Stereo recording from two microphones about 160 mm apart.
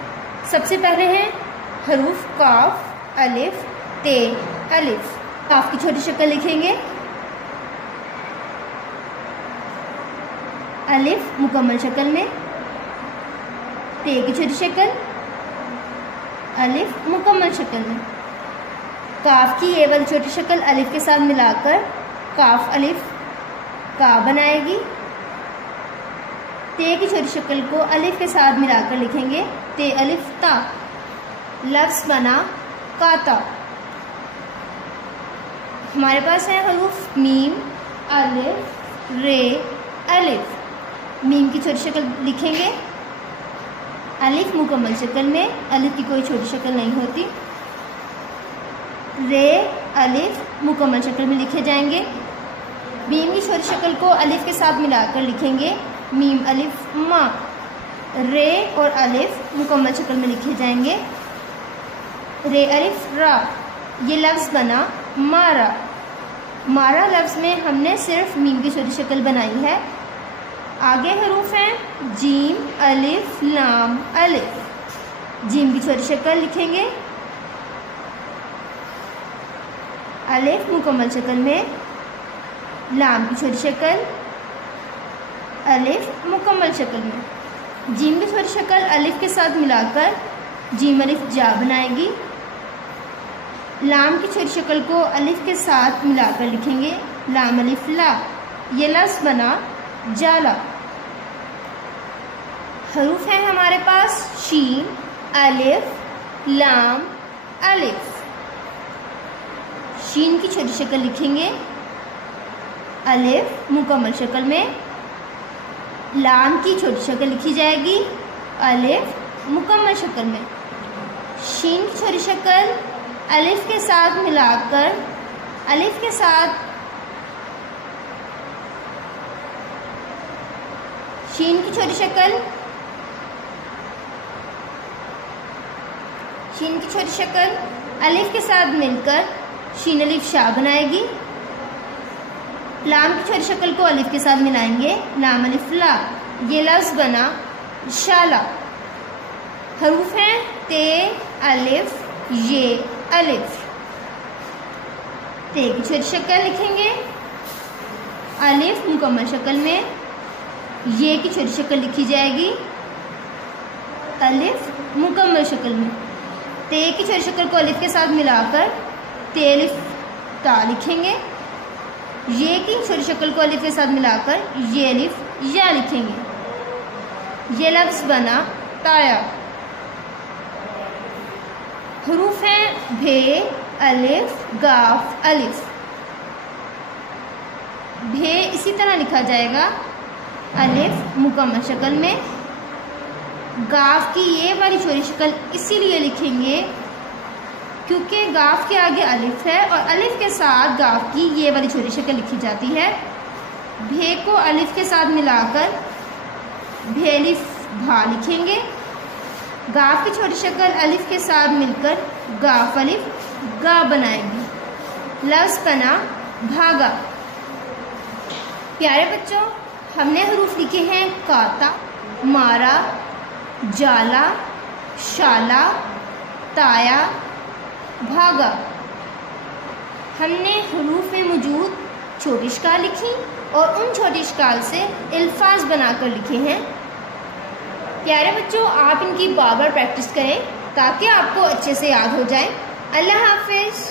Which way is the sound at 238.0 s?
55° right (ahead or behind).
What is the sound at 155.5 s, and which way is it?
A woman's voice, 60° right (ahead or behind).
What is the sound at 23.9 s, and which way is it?
A woman's voice, 50° right (ahead or behind).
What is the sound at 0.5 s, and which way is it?
A woman's voice, 60° right (ahead or behind).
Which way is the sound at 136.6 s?
55° right (ahead or behind).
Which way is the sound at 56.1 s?
50° right (ahead or behind).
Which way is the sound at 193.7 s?
65° right (ahead or behind).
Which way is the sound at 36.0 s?
50° right (ahead or behind).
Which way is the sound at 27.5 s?
50° right (ahead or behind).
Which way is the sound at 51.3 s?
50° right (ahead or behind).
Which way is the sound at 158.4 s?
60° right (ahead or behind).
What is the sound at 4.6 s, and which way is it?
A woman's voice, 55° right (ahead or behind).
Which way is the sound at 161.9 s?
60° right (ahead or behind).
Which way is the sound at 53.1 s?
50° right (ahead or behind).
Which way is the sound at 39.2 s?
55° right (ahead or behind).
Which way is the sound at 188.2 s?
65° right (ahead or behind).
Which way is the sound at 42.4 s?
50° right (ahead or behind).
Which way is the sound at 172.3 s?
60° right (ahead or behind).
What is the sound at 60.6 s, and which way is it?
A woman's voice, 50° right (ahead or behind).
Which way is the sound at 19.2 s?
50° right (ahead or behind).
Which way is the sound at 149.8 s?
55° right (ahead or behind).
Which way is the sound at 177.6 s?
60° right (ahead or behind).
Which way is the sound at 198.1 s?
60° right (ahead or behind).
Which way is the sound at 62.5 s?
50° right (ahead or behind).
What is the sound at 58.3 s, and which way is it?
A woman's voice, 50° right (ahead or behind).